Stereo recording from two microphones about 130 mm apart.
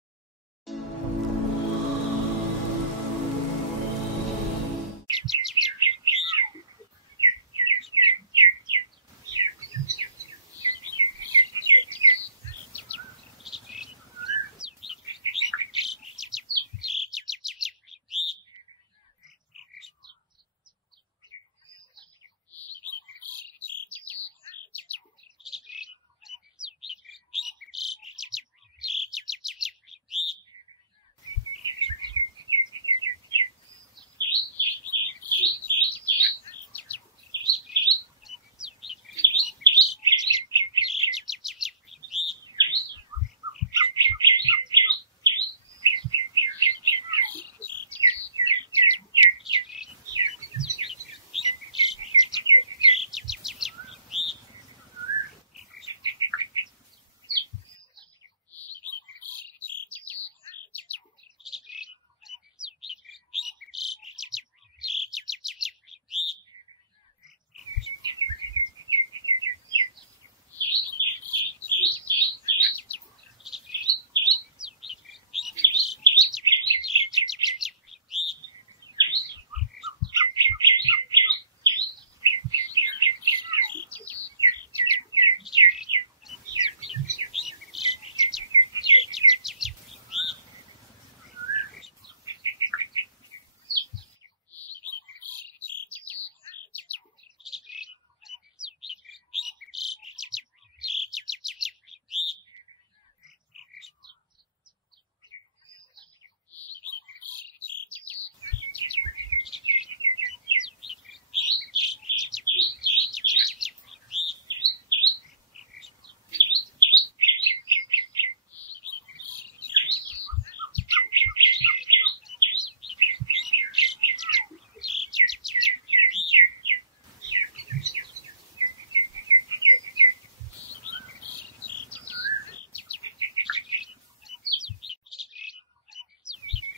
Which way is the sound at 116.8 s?
30° right (ahead or behind).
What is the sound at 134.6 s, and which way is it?
Bird, 5° right (ahead or behind).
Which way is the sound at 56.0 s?
30° right (ahead or behind).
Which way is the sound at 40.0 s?
30° right (ahead or behind).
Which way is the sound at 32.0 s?
35° right (ahead or behind).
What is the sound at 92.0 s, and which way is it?
Bird, 30° right (ahead or behind).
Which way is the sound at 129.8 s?
30° right (ahead or behind).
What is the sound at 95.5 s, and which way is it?
Bird, 10° left (ahead or behind).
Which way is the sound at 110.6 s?
Centre (ahead or behind).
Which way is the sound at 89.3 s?
5° right (ahead or behind).